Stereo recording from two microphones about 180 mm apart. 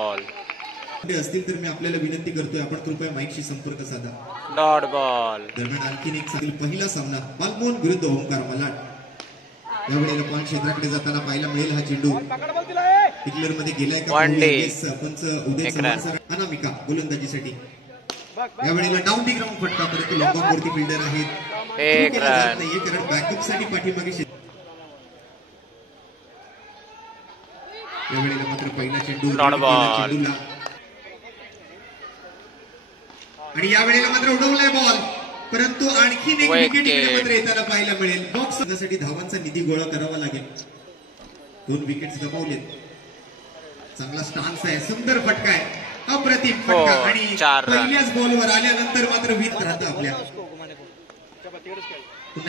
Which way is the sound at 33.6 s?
70° left (ahead or behind).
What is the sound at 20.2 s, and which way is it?
Speech, 65° left (ahead or behind).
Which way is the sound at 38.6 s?
70° left (ahead or behind).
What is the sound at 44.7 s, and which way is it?
A man's voice, 70° left (ahead or behind).